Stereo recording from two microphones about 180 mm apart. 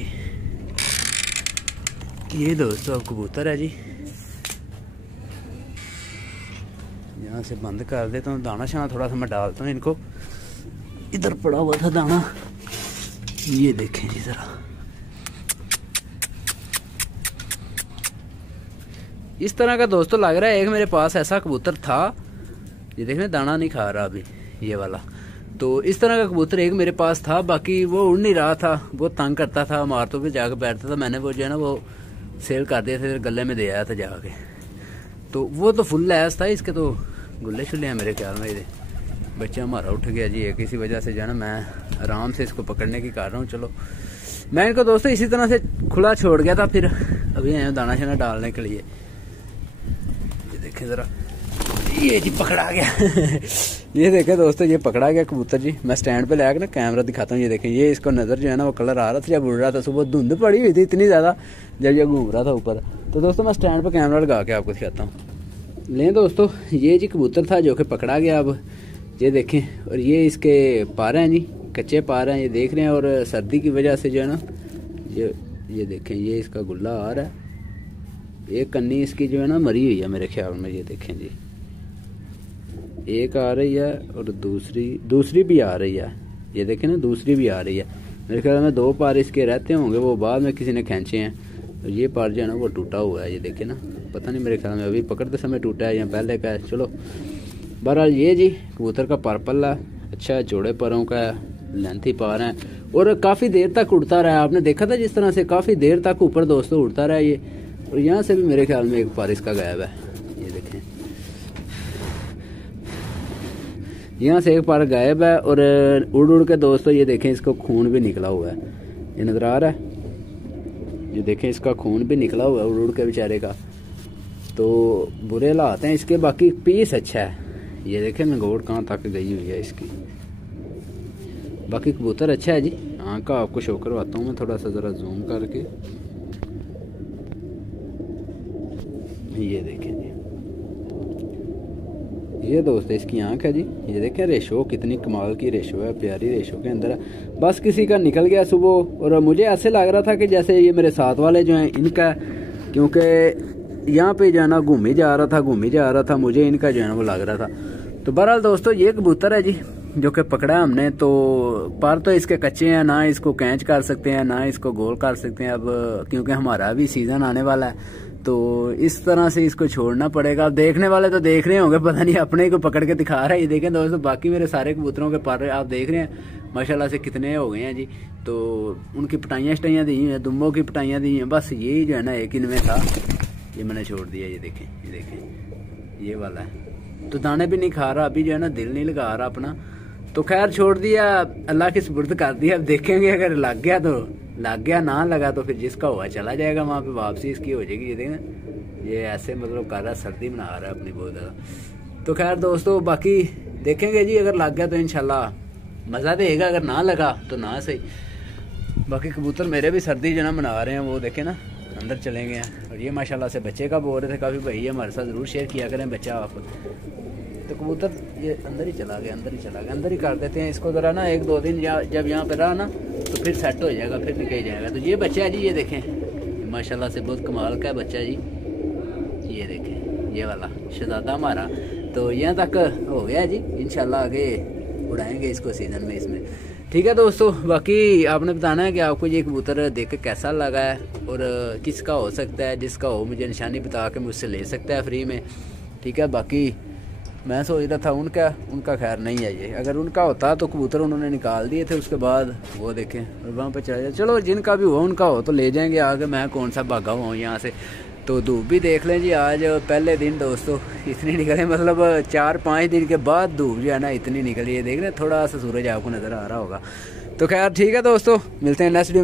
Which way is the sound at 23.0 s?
Centre (ahead or behind).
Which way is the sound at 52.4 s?
20° left (ahead or behind).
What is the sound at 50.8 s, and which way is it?
Speech, 10° left (ahead or behind).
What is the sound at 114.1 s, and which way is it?
Speech, centre (ahead or behind).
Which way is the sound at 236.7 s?
15° right (ahead or behind).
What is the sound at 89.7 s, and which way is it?
A man's voice, 5° left (ahead or behind).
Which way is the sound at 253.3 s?
10° left (ahead or behind).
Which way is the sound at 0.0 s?
5° left (ahead or behind).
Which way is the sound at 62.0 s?
25° left (ahead or behind).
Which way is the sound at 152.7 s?
10° left (ahead or behind).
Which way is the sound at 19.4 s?
Centre (ahead or behind).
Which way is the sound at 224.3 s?
10° right (ahead or behind).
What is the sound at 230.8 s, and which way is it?
Speech, 5° right (ahead or behind).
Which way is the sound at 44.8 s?
10° left (ahead or behind).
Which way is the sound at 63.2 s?
45° left (ahead or behind).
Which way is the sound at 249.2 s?
5° left (ahead or behind).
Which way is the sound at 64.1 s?
5° left (ahead or behind).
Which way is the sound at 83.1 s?
10° left (ahead or behind).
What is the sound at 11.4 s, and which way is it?
Speech, 40° right (ahead or behind).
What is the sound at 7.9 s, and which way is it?
Speech, centre (ahead or behind).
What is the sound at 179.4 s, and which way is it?
Speech, 10° left (ahead or behind).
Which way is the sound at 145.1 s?
40° left (ahead or behind).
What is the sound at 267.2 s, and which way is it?
Speech, centre (ahead or behind).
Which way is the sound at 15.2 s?
5° left (ahead or behind).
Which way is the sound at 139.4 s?
5° left (ahead or behind).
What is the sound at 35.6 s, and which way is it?
Speech, 10° left (ahead or behind).